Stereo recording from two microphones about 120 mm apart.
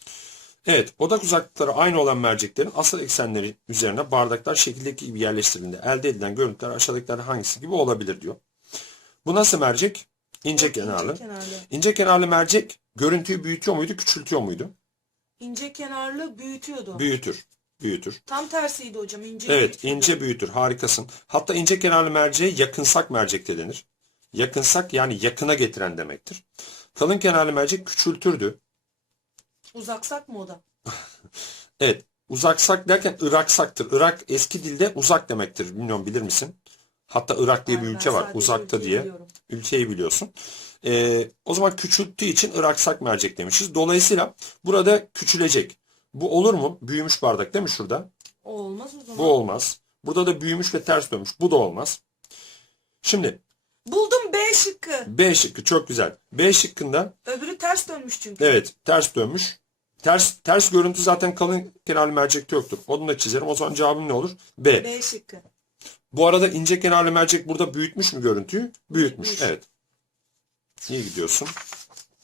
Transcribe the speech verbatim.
Evet, odak uzaklıkları aynı olan merceklerin asal eksenleri üzerine bardaklar şekildeki gibi yerleştirildiğinde elde edilen görüntüler aşağıdakilerden hangisi gibi olabilir diyor. Bu nasıl mercek? İnce evet, kenarlı. İnce kenarlı. İnce kenarlı mercek görüntüyü büyütüyor muydu, küçültüyor muydu? İnce kenarlı büyütüyordu. Büyütür. Büyütür. Tam tersiydi hocam. İnce evet, büyütüyordu. ince büyütür. Harikasın. Hatta ince kenarlı merceğe yakınsak mercek de denir. Yakınsak yani yakına getiren demektir. Kalın kenarlı mercek küçültürdü. Uzaksak mı o da? Evet. Uzaksak derken Iraksaktır. Irak eski dilde uzak demektir. Bilmiyorum, bilir misin? Hatta Irak diye bir yani ülke var. Uzakta diye. Biliyorum. Ülkeyi biliyorsun. Ee, o zaman küçülttüğü için Iraksak mercek demişiz. Dolayısıyla burada küçülecek. Bu olur mu? Büyümüş bardak değil mi şurada? O olmaz o zaman. Bu olmaz. Burada da büyümüş ve ters dönmüş. Bu da olmaz. Şimdi. Buldum B şıkkı. B şıkkı çok güzel. B şıkkında. Öbürü ters dönmüş çünkü. Evet, ters dönmüş. Ters ters görüntü zaten kalın kenarlı mercekte yoktur. Onu da çizerim. O zaman cevabım ne olur? B. B şıkkı. Bu arada ince kenarlı mercek burada büyütmüş mü görüntüyü? Büyütmüş. Büyütmüş. Evet. İyi gidiyorsun.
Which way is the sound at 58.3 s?
55° left (ahead or behind).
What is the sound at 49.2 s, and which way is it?
Speech, 45° left (ahead or behind).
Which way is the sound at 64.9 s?
30° right (ahead or behind).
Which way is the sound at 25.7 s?
30° left (ahead or behind).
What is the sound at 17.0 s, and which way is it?
Speech, 65° left (ahead or behind).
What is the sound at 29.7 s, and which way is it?
Speech, 30° right (ahead or behind).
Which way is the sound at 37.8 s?
30° left (ahead or behind).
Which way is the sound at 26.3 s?
50° left (ahead or behind).